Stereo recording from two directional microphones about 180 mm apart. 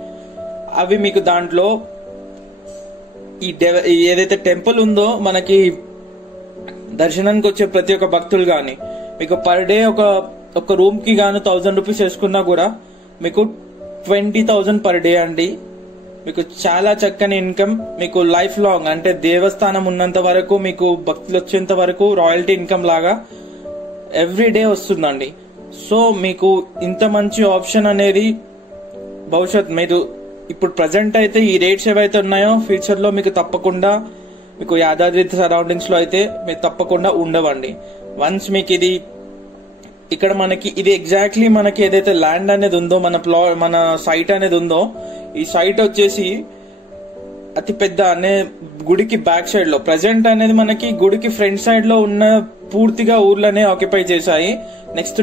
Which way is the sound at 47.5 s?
35° right (ahead or behind).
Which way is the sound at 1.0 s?
35° right (ahead or behind).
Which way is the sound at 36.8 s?
30° right (ahead or behind).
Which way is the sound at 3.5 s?
40° right (ahead or behind).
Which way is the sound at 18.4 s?
30° right (ahead or behind).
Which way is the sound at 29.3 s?
35° right (ahead or behind).